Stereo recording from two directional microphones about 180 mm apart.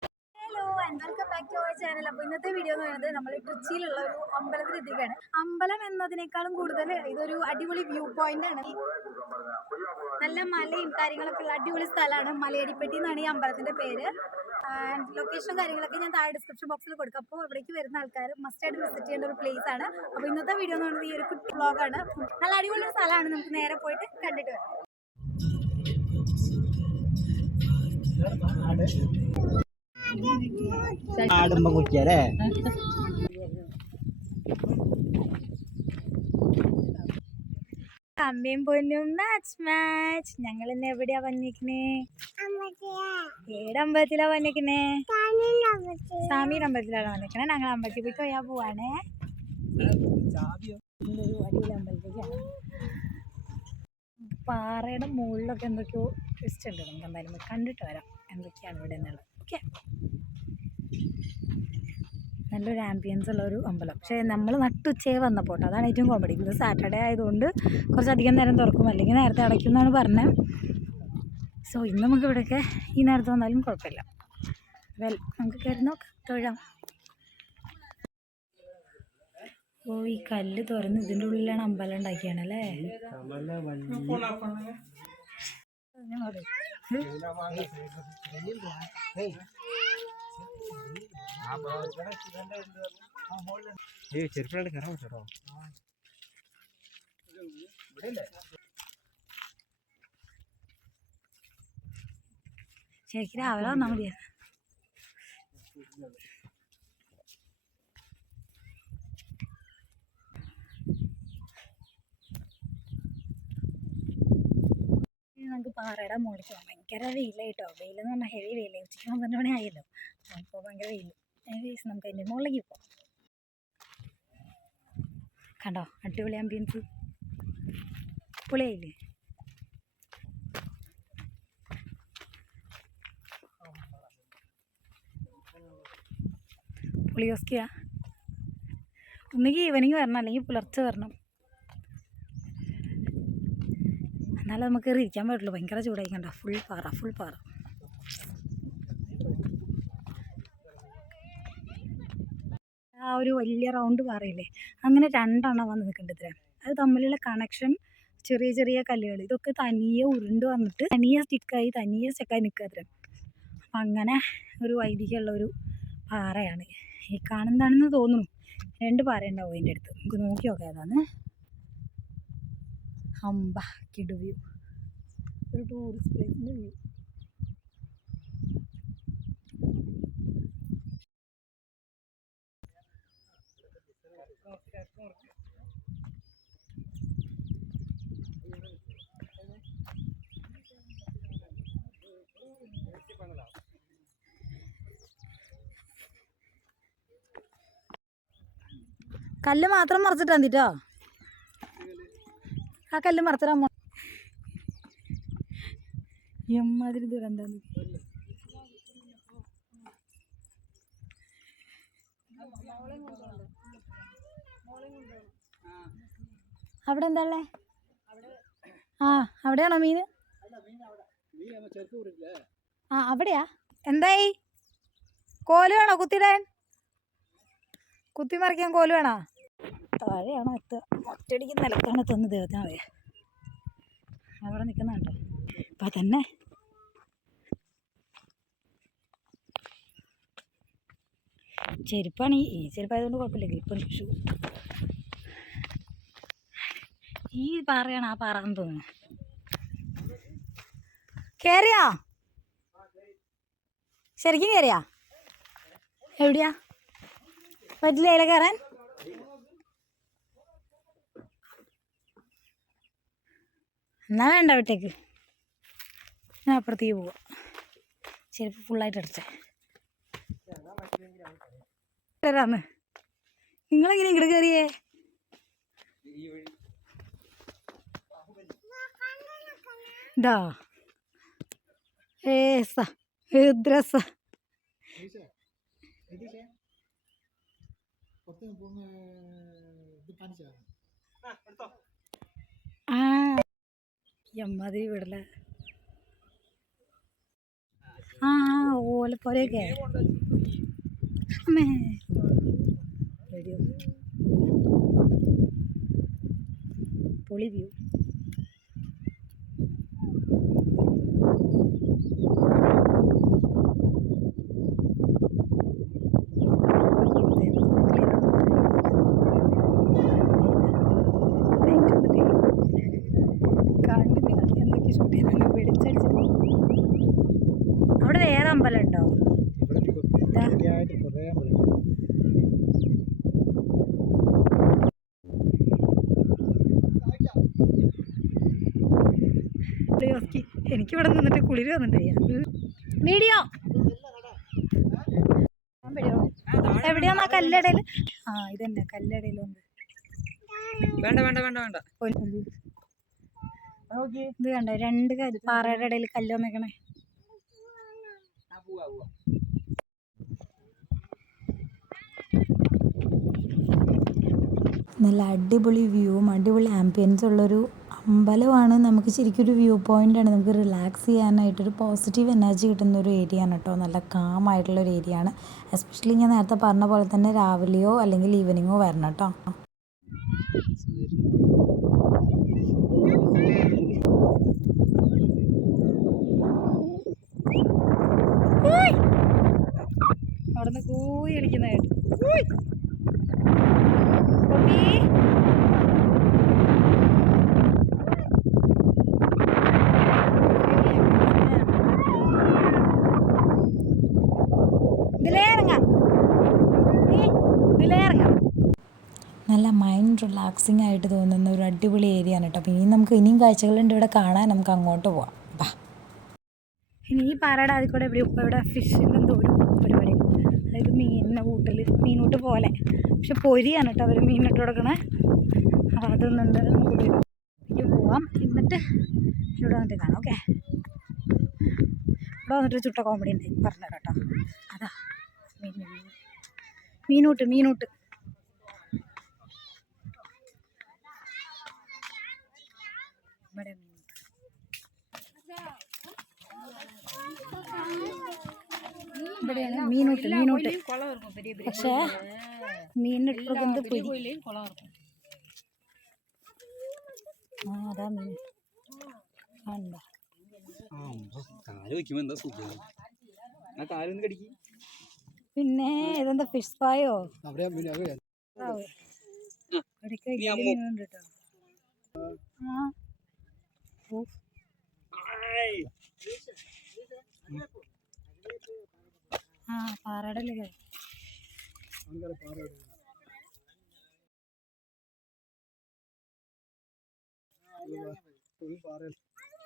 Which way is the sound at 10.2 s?
60° left (ahead or behind).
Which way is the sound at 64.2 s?
Centre (ahead or behind).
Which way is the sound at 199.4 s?
15° right (ahead or behind).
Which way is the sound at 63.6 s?
15° left (ahead or behind).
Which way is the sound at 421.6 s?
15° left (ahead or behind).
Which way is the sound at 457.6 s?
15° left (ahead or behind).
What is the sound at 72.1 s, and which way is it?
Speech, 20° left (ahead or behind).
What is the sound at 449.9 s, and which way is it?
Speech, 15° left (ahead or behind).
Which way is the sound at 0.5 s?
5° left (ahead or behind).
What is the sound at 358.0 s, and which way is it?
Cat, 45° right (ahead or behind).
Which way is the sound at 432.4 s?
10° left (ahead or behind).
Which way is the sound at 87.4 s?
35° left (ahead or behind).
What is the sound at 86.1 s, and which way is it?
A child's voice, 20° left (ahead or behind).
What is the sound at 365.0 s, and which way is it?
A woman's voice, 35° right (ahead or behind).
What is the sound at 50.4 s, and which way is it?
Speech, 20° left (ahead or behind).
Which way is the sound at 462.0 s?
50° left (ahead or behind).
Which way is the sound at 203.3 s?
20° right (ahead or behind).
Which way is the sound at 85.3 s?
55° left (ahead or behind).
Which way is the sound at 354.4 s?
5° left (ahead or behind).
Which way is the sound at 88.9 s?
60° left (ahead or behind).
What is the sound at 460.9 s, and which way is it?
Speech, 30° left (ahead or behind).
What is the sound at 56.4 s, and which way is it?
Speech, 15° left (ahead or behind).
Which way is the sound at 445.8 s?
15° left (ahead or behind).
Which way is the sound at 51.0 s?
Centre (ahead or behind).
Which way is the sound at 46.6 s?
Centre (ahead or behind).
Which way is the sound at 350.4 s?
35° left (ahead or behind).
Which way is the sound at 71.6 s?
15° left (ahead or behind).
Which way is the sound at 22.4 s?
25° right (ahead or behind).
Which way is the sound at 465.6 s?
25° left (ahead or behind).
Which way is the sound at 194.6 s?
30° right (ahead or behind).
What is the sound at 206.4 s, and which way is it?
A man's voice, 10° right (ahead or behind).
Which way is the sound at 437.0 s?
15° left (ahead or behind).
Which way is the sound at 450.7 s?
40° left (ahead or behind).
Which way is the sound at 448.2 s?
15° right (ahead or behind).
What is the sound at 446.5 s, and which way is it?
Livestock, 15° right (ahead or behind).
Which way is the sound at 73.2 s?
Centre (ahead or behind).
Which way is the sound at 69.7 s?
20° left (ahead or behind).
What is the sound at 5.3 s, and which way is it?
A woman's voice, 5° left (ahead or behind).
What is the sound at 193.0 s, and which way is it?
Bird, 40° right (ahead or behind).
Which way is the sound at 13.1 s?
Centre (ahead or behind).